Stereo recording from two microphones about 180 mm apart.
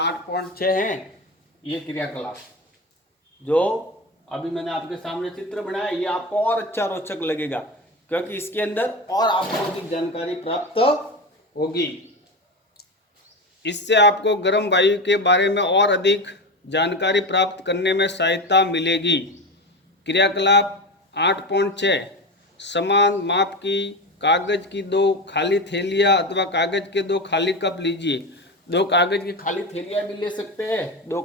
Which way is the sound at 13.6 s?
75° left (ahead or behind).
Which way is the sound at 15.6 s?
75° left (ahead or behind).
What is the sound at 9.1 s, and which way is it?
Speech, 25° left (ahead or behind).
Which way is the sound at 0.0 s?
65° left (ahead or behind).